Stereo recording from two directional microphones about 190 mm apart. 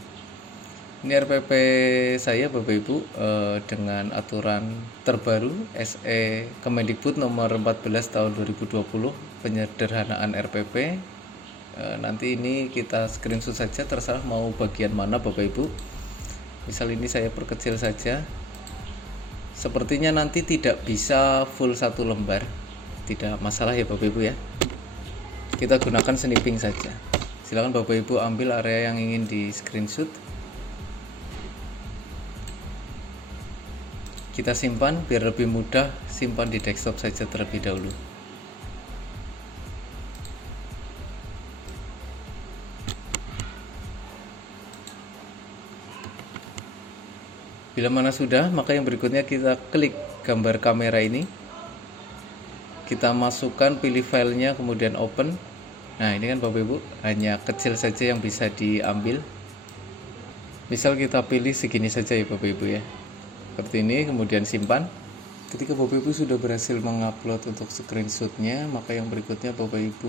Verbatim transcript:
Ini R P P saya Bapak Ibu eh, dengan aturan terbaru S E Kemendikbud nomor empat belas tahun dua ribu dua puluh penyederhanaan R P P. Eh, nanti ini kita screenshot saja, terserah mau bagian mana Bapak Ibu. Misal ini saya perkecil saja. Sepertinya nanti tidak bisa full satu lembar. Tidak masalah ya Bapak Ibu ya. Kita gunakan snipping saja. Silakan Bapak Ibu ambil area yang ingin di screenshot. Kita simpan biar lebih mudah, simpan di desktop saja terlebih dahulu. Bila mana sudah, maka yang berikutnya kita klik gambar kamera ini. Kita masukkan, pilih filenya, kemudian open. Nah ini kan Bapak Ibu, hanya kecil saja yang bisa diambil. Misal kita pilih segini saja ya Bapak Ibu ya. Seperti ini, kemudian simpan. Ketika Bapak Ibu sudah berhasil mengupload untuk screenshotnya, maka yang berikutnya Bapak Ibu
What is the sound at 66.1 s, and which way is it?
Speech, 50° left (ahead or behind).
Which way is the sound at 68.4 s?
45° left (ahead or behind).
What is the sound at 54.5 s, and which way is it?
Speech, 70° left (ahead or behind).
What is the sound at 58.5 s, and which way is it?
Speech, 80° left.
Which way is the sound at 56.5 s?
50° left (ahead or behind).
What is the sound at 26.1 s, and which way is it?
Speech, 45° left (ahead or behind).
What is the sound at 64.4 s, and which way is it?
Speech, 45° left (ahead or behind).